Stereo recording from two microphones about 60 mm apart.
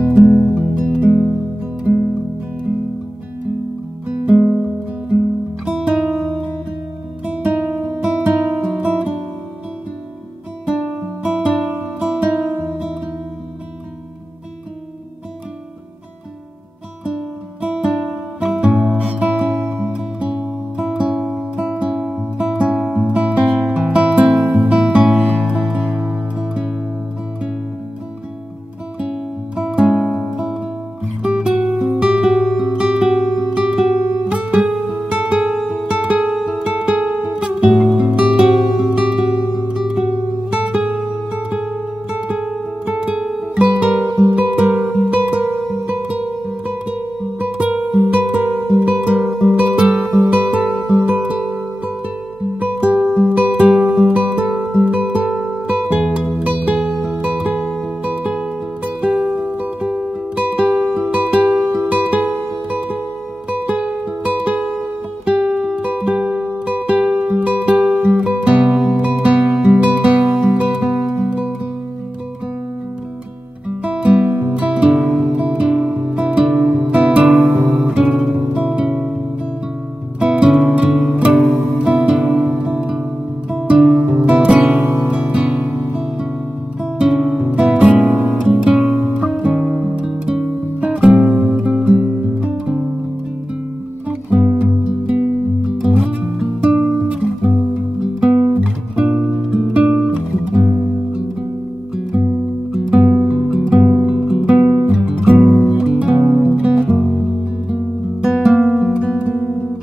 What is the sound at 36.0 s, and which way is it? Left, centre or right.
Music, centre.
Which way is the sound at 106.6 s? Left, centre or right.
Right.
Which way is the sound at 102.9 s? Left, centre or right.
Centre.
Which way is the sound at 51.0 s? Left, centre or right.
Right.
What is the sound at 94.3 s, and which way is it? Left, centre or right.
Music, right.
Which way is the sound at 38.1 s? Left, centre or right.
Centre.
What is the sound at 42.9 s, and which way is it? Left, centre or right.
Music, centre.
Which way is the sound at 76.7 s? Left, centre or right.
Centre.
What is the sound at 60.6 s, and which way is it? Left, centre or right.
Music, centre.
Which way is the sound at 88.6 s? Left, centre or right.
Centre.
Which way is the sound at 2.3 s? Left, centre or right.
Right.